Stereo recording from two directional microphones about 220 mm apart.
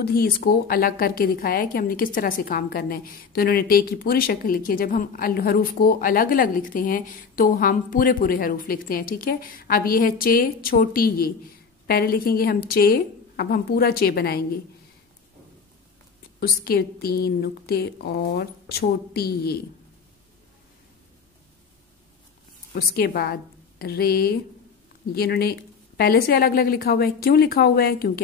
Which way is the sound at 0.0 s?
45° left (ahead or behind).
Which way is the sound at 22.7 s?
45° left (ahead or behind).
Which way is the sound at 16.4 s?
45° left (ahead or behind).